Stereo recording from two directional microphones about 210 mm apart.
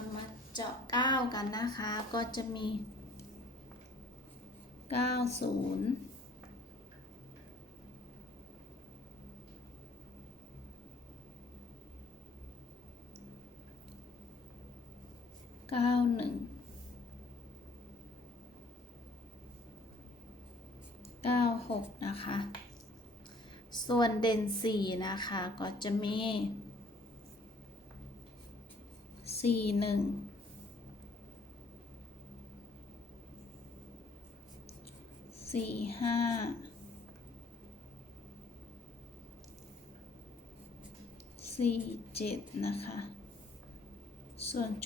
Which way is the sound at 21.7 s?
25° left (ahead or behind).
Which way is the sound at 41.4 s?
30° left (ahead or behind).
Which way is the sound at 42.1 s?
30° left (ahead or behind).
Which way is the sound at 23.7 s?
20° left (ahead or behind).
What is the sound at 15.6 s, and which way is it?
Speech, 25° left (ahead or behind).